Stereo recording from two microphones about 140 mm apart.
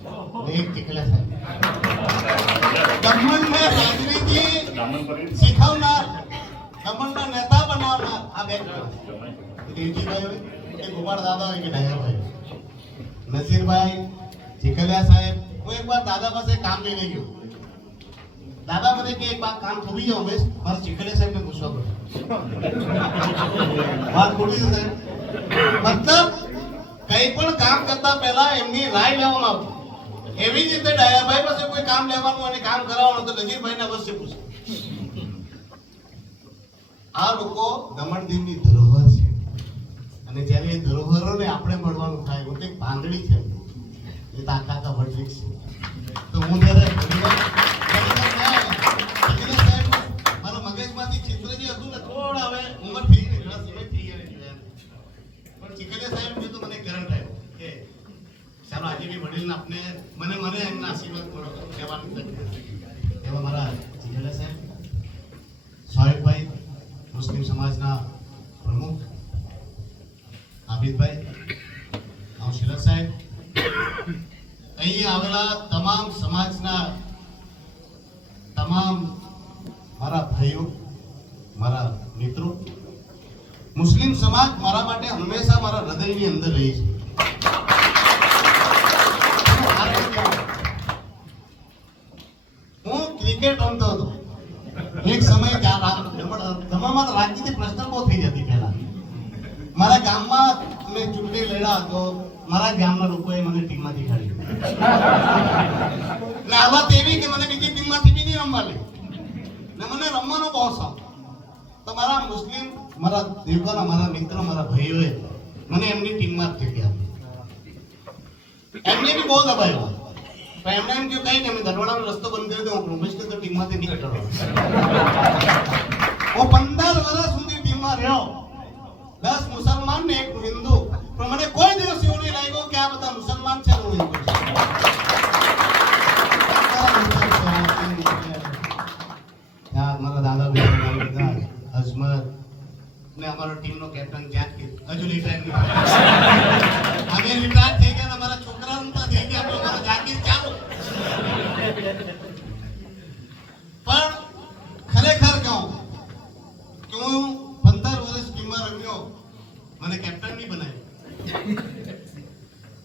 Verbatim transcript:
દમણને રાજનીતિ શીખવનાર, દમણનો નેતા બનાવનાર આ બે દેવજીભાઈ હોય કે ગોપાળ દાદા હોય કે ડાયાભાઈ નસીરભાઈ ચીખલિયા સાહેબ. હું એક વાર દાદા પાસે કામ લઈને ગયો. દાદા મને કે એક બાર કામ થોડી જાઓ હમેશ, મારે ચીખલિયા સાહેબ ને પૂછવા પડે. વાત ખોટી છે સાહેબ. મતલબ કઈ પણ કામ કરતા પહેલા એમની રાય લેવામાં આવતી. એવી જ રીતે ડાયાભાઈ પાસે કોઈ કામ લેવાનું અને કામ કરાવવાનું તો નજીરભાઈને અવશ્ય પૂછે. આ લોકો દમણ દીવની ધરોહર છે અને જ્યારે એ ધરોહરોને આપણે મળવાનું થાય, હું તો એક પાંદડી છે, એ તો આખા આખા વડલીક છે. તો હું જ્યારે મારા મગજમાંથી ચિત્ર જે હતું ને થોડા હવે ઉંમર થઈ ગઈ, ઘણા સમય થઈ ગયો, પણ ચીખલિયા સાહેબ તો મને કરંટ આવ્યો કે ચાલો આજે બી વડીલને આપણે મને મને એમના આશીર્વાદ કહેવાનું એવા મારા ચીખલિયા સાહેબ, સાહેબભાઈ મુસ્લિમ સમાજના પ્રમુખ આબિદભાઈ, નૌશીરત સાહેબ, અહીં આવેલા તમામ સમાજના તમામ મારા ભાઈઓ, મારા મિત્રો. મુસ્લિમ સમાજ મારા માટે હંમેશા મારા હૃદયની અંદર રહી છે. હું ક્રિકેટ રમતો હતો એક સમય, તમામ રાજનીતિ પ્રશ્ન બહુ થઈ જતી. પહેલા મારા ગામમાં મેં ચૂંટણી લડ્યા તો મારા ગામના લોકોએ મને ટીમમાંથી કાઢી. એટલે આ વાત એવી કે મને બીજી ટીમમાંથી બી નહીં રમવા લે ને મને રમવાનો બહુ શોખ. તો મારા મુસ્લિમ મારા દેવકાના મારા મિત્ર મારા ભાઈઓએ મને એમની ટીમમાં જ જગ્યા આપી. એમને બી બહુ દબાયો, પણ એમને એમ કહ્યું કઈ નહીં, અમે દરવાડાનો રસ્તો બંધ કરી દઉં, હું પ્રોમિસ તો ટીમમાંથી નહીં કઢાડો. હું પંદર વર્ષ સુધી ટીમમાં રહ્યો, દસ મુસલમાન ને એક હિન્દુ, પણ મને કોઈ દિવસ એવું નહીં લાગ્યો કે આ બધા મુસલમાન છે હું હિન્દુ છું. મારા દાદાભાઈ અજમત ને અમારો ટીમનો કેપ્ટન જ્યાં હજુ રિટાયર નહીં, અમે રિટાયર થઈ ગયા, અમારા છોકરા રમતા થઈ ગયા, અમારા જાગીર ચાલુ. પણ ખરેખર કહું કે હું પંદર વર્ષ ટીમમાં રમ્યો, મને કેપ્ટન નહીં બનાવ્યો.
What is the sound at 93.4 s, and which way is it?
A man's voice, 15° left (ahead or behind).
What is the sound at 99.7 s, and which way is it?
A man's voice, 15° left (ahead or behind).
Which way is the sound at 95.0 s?
15° left (ahead or behind).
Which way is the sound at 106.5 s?
15° left (ahead or behind).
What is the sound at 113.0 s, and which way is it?
A man's voice, 15° left (ahead or behind).